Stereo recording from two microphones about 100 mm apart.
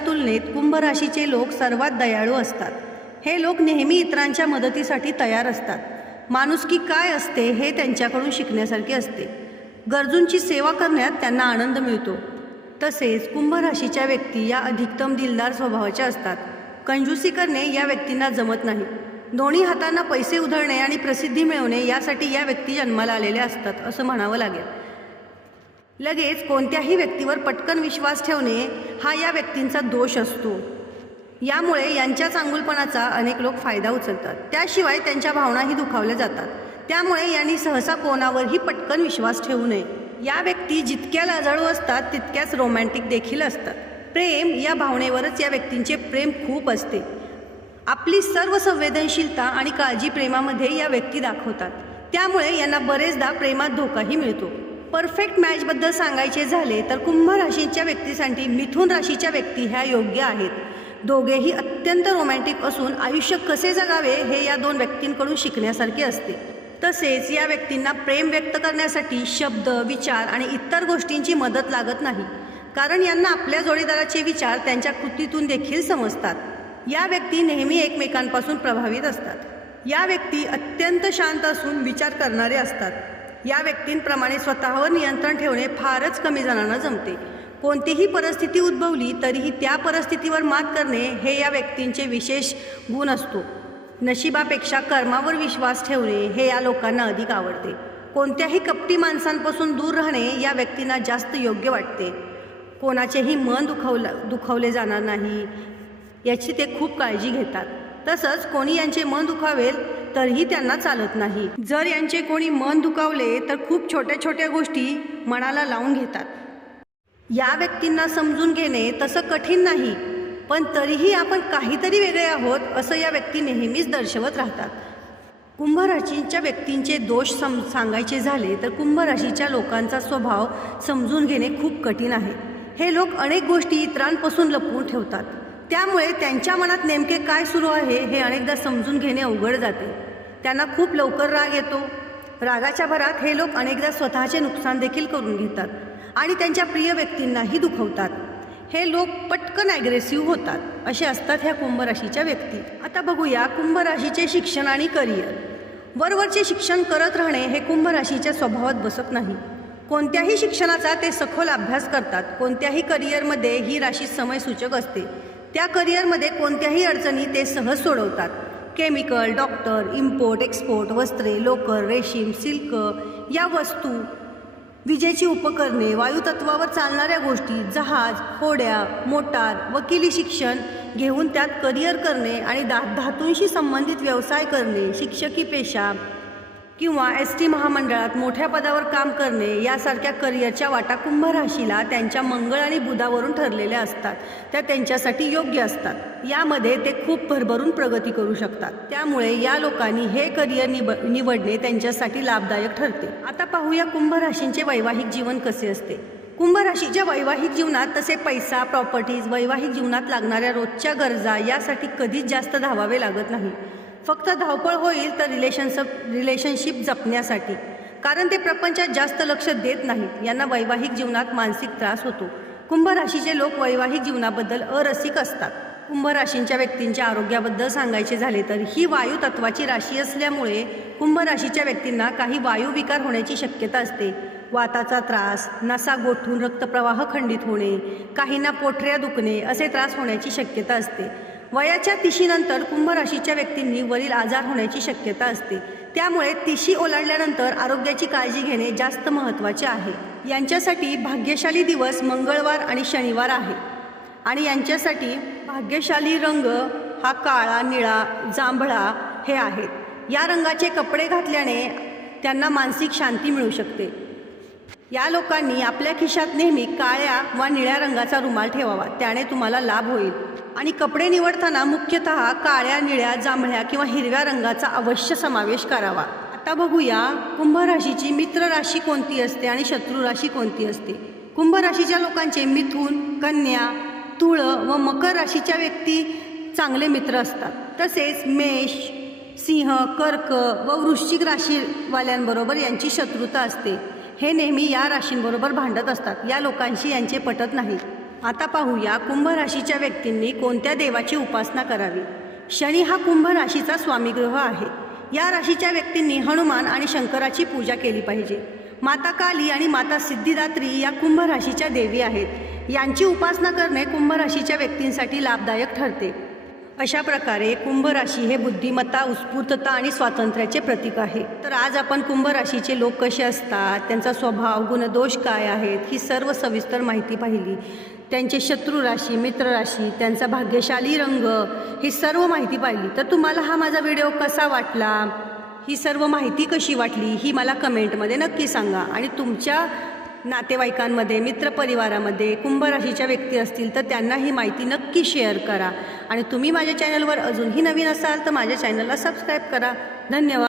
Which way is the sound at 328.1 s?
15° right (ahead or behind).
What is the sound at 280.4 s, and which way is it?
A man's voice, 20° right (ahead or behind).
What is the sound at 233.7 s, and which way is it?
A woman's voice, 15° right (ahead or behind).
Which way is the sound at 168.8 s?
5° right (ahead or behind).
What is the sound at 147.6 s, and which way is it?
A man's voice, 20° right (ahead or behind).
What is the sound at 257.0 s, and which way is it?
A woman's voice, 15° right (ahead or behind).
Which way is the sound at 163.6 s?
10° right (ahead or behind).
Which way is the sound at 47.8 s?
10° right (ahead or behind).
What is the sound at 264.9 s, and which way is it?
A woman's voice, 15° right (ahead or behind).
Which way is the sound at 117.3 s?
15° right (ahead or behind).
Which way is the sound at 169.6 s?
20° right (ahead or behind).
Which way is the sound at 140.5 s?
20° right (ahead or behind).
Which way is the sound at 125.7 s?
15° right (ahead or behind).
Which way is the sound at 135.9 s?
20° right (ahead or behind).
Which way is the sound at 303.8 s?
10° right (ahead or behind).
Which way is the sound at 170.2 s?
40° right (ahead or behind).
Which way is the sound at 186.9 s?
15° right (ahead or behind).